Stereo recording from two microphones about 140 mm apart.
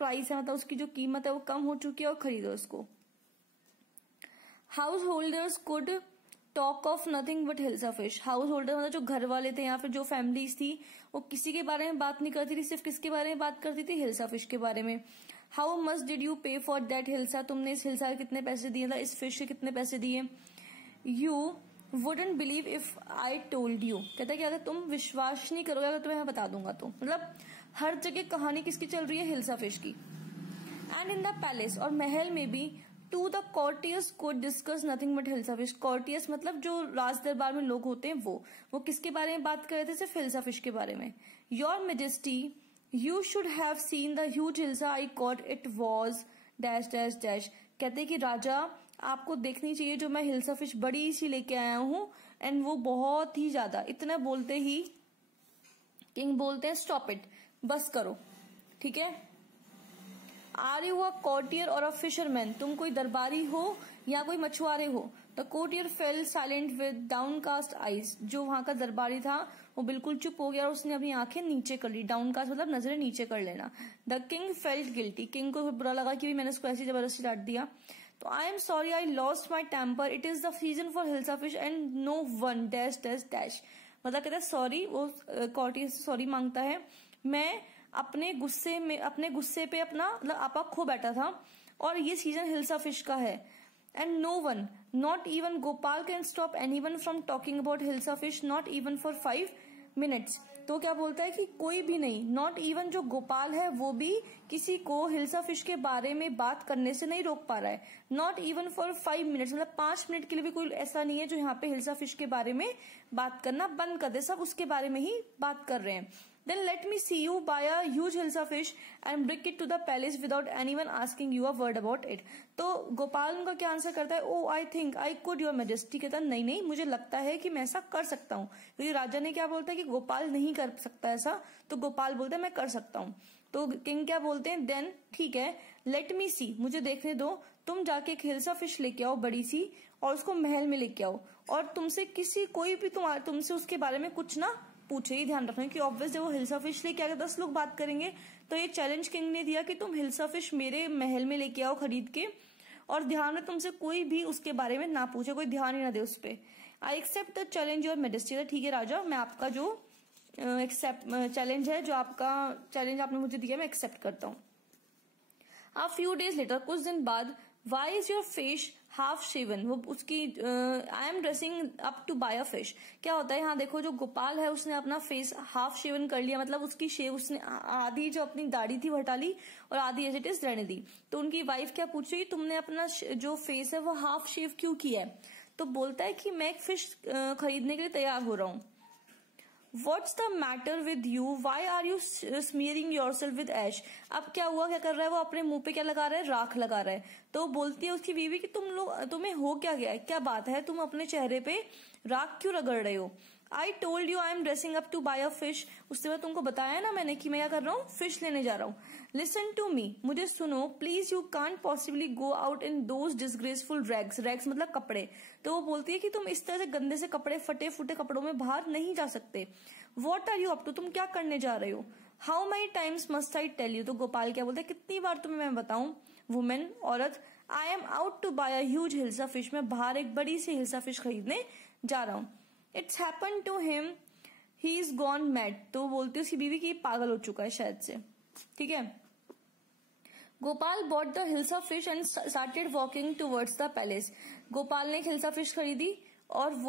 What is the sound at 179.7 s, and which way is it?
A woman's voice, 20° right (ahead or behind).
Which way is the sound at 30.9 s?
30° right (ahead or behind).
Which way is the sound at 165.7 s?
20° right (ahead or behind).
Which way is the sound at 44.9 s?
30° right (ahead or behind).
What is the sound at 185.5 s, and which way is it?
A woman's voice, 20° right (ahead or behind).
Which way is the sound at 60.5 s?
25° right (ahead or behind).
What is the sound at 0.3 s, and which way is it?
A woman's voice, 30° right (ahead or behind).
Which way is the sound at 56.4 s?
20° right (ahead or behind).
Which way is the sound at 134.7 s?
30° right (ahead or behind).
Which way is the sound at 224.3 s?
25° right (ahead or behind).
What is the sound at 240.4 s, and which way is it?
A woman's voice, 25° right (ahead or behind).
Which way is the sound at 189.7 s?
20° right (ahead or behind).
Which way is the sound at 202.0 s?
20° right (ahead or behind).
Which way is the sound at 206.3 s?
25° right (ahead or behind).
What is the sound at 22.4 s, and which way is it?
A woman's voice, 30° right (ahead or behind).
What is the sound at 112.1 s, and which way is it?
A woman's voice, 20° right (ahead or behind).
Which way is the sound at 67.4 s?
30° right (ahead or behind).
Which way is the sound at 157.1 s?
25° right (ahead or behind).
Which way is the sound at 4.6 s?
30° right (ahead or behind).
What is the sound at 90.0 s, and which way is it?
A woman's voice, 20° right (ahead or behind).